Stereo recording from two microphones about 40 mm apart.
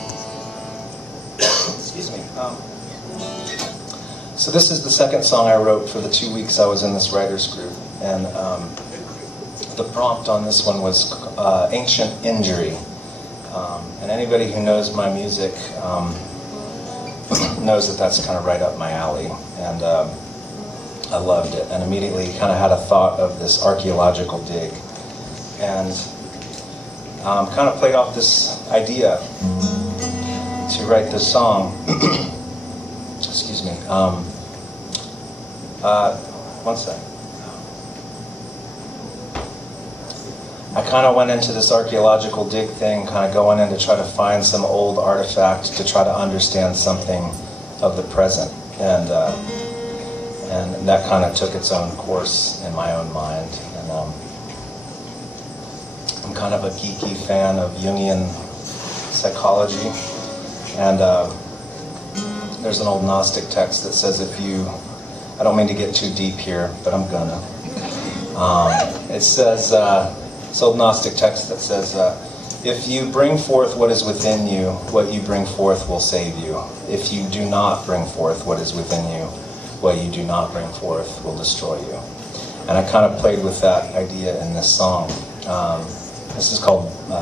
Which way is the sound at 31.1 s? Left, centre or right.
Left.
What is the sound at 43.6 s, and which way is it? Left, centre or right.
Speech, left.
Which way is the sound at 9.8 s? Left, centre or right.
Left.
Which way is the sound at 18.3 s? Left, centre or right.
Centre.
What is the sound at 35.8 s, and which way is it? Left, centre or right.
A man's voice, left.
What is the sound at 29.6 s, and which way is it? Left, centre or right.
Music, left.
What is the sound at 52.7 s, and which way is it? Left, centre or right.
Speech, left.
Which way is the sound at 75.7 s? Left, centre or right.
Left.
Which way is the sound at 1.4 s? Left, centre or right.
Centre.